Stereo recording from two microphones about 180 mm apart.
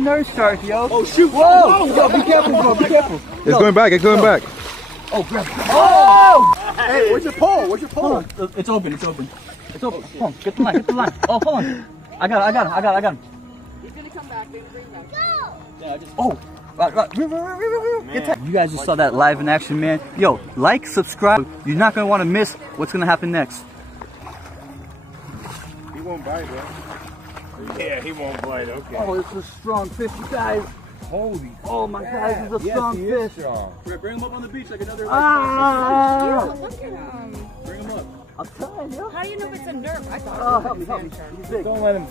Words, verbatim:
Nurse shark, yo. Oh shoot! Whoa! Yo, be careful, bro. Be careful. It's yo. going back. It's going yo. back. Oh, grab it. Oh! Hey, where's your pole? Where's your pole? It's open. It's open. It's open. Come on, get the line. Get the line. Oh, hold on. I got it. I got it. I got it. I got him. He's gonna come back. Baby, bring him back. Go! Yeah, I just. Oh. Right, right. You guys just saw that live in action, man. Yo, like, subscribe. You're not gonna want to miss what's gonna happen next. He won't bite, bro. Yeah, he won't bite. Okay. Oh, it's a strong fish, you guys. Holy. Oh my yeah. guys, it's a yes, strong fish. Strong. Bring him up on the beach like another. Ah! Yo, look at him. Bring him up. I'm trying, yo. How do you know if it's a nerf? I thought. Oh, help me, help me. He's big. Don't let him.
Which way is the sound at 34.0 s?
70° left (ahead or behind).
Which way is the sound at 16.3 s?
10° right (ahead or behind).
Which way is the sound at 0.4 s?
5° right (ahead or behind).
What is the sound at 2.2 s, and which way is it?
Speech, 40° right (ahead or behind).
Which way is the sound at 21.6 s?
15° right (ahead or behind).